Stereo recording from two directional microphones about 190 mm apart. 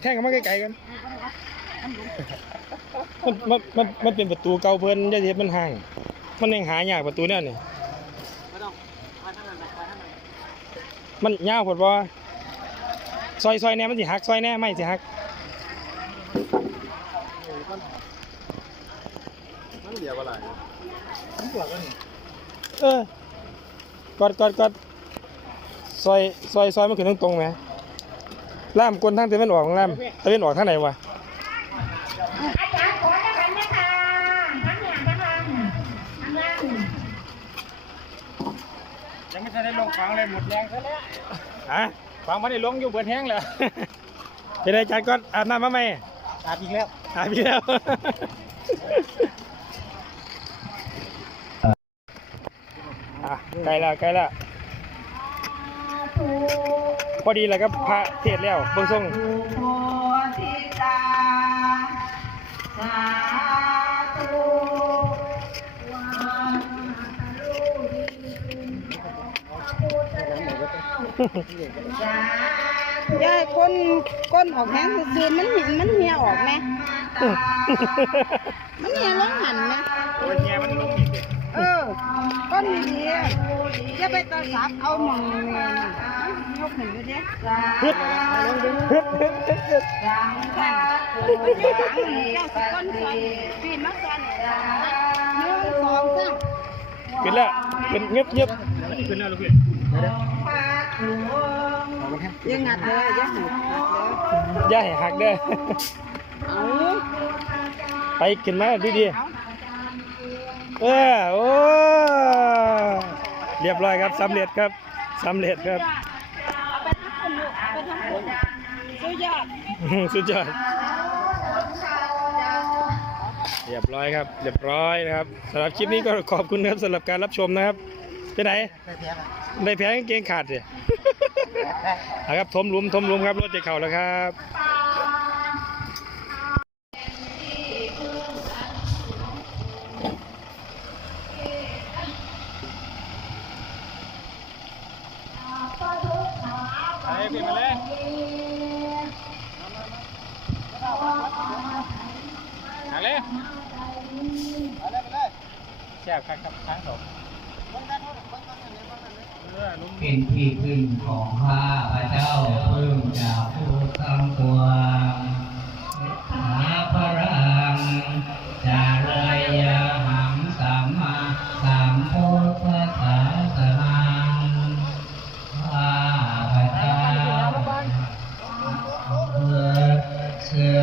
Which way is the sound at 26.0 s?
15° left (ahead or behind).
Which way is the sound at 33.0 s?
45° left (ahead or behind).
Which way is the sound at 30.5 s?
15° left (ahead or behind).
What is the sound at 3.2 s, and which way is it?
Speech, 30° left (ahead or behind).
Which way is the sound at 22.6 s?
15° left (ahead or behind).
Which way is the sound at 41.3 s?
10° left (ahead or behind).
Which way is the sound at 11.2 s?
5° left (ahead or behind).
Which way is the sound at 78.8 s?
35° left (ahead or behind).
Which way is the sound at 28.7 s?
20° left (ahead or behind).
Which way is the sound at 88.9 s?
15° left (ahead or behind).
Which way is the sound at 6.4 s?
15° left (ahead or behind).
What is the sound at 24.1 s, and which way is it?
Speech, 15° left (ahead or behind).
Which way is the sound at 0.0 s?
30° left (ahead or behind).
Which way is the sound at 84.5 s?
30° left (ahead or behind).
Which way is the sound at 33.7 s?
60° left (ahead or behind).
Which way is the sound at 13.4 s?
10° left (ahead or behind).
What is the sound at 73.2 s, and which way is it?
Speech, 35° left (ahead or behind).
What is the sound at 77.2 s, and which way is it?
Speech, 5° left (ahead or behind).